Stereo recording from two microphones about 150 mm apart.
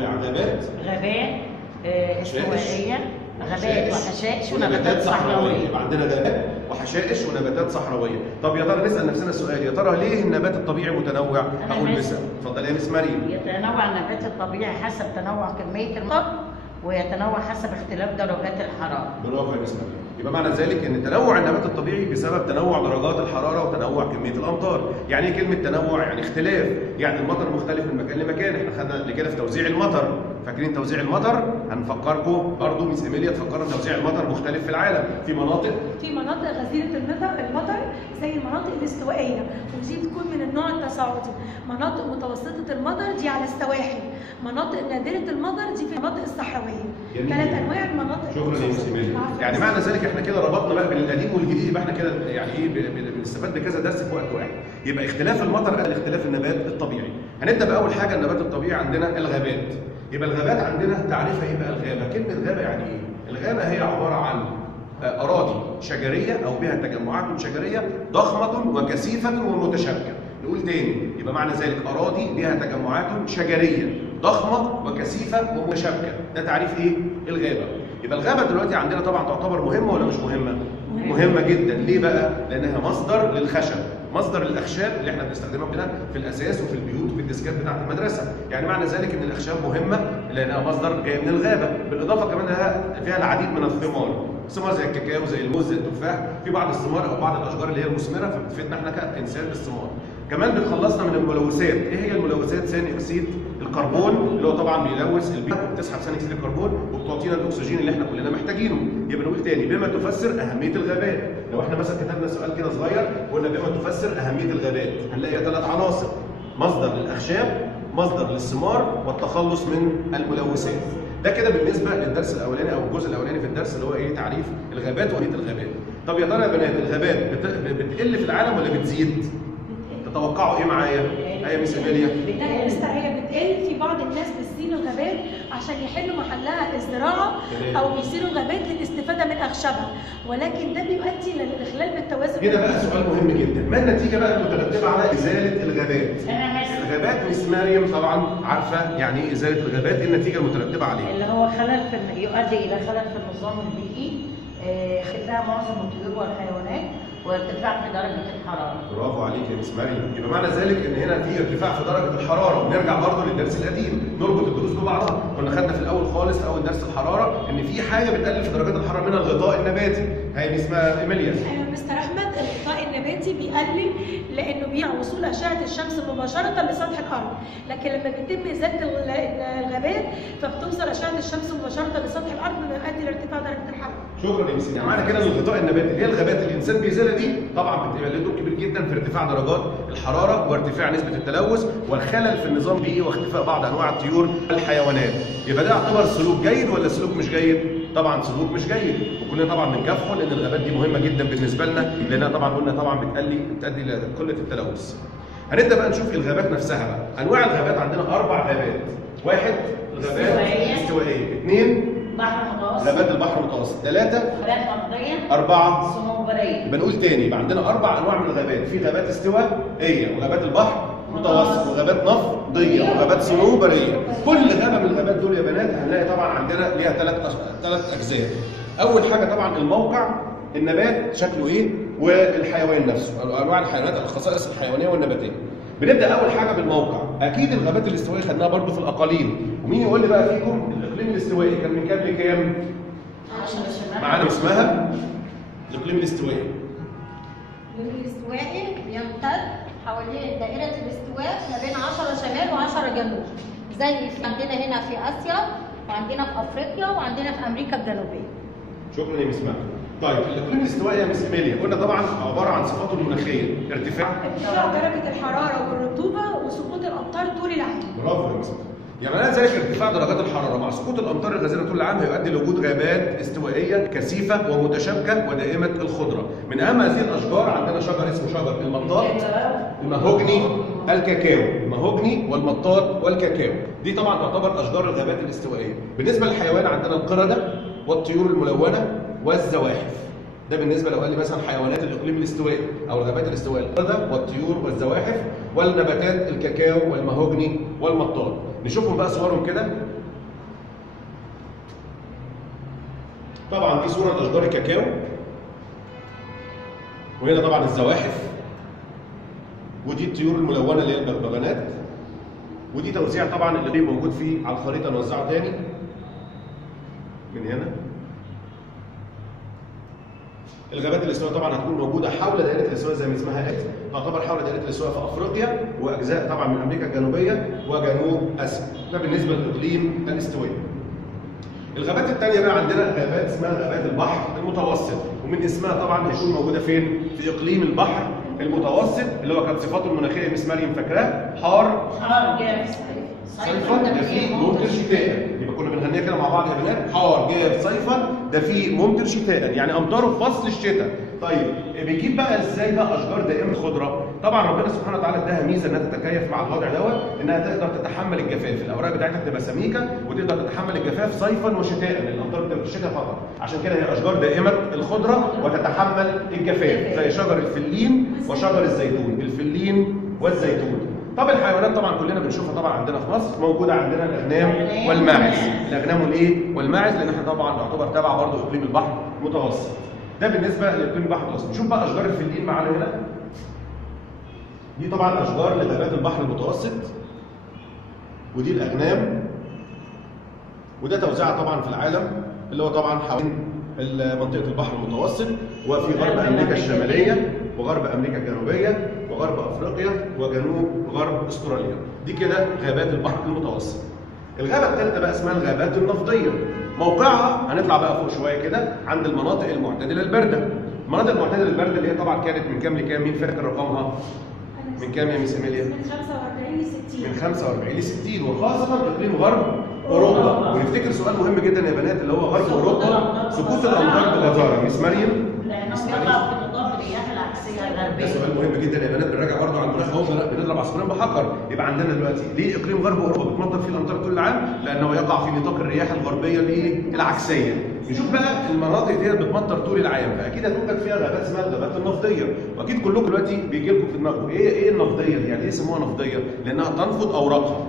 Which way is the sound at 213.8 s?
25° right (ahead or behind).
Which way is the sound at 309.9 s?
40° right (ahead or behind).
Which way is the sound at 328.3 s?
35° right (ahead or behind).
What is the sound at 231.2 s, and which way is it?
A man's voice, 40° right (ahead or behind).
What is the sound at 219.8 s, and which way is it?
A man's voice, 20° right (ahead or behind).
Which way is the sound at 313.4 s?
15° right (ahead or behind).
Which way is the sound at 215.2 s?
30° right (ahead or behind).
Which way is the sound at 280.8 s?
35° left (ahead or behind).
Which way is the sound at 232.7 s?
30° right (ahead or behind).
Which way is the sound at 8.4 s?
10° left (ahead or behind).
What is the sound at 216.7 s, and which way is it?
A man's voice, 30° right (ahead or behind).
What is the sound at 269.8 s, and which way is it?
A man's voice, centre (ahead or behind).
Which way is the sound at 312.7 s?
30° right (ahead or behind).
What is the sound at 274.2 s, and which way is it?
A man's voice, centre (ahead or behind).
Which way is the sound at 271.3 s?
Centre (ahead or behind).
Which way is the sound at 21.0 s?
5° left (ahead or behind).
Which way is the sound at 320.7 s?
45° right (ahead or behind).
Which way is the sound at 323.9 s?
30° right (ahead or behind).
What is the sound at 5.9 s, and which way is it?
A man's voice, 50° right (ahead or behind).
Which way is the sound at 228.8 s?
35° right (ahead or behind).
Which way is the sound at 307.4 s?
35° right (ahead or behind).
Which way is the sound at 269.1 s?
20° right (ahead or behind).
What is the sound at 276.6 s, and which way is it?
A man's voice, 10° left (ahead or behind).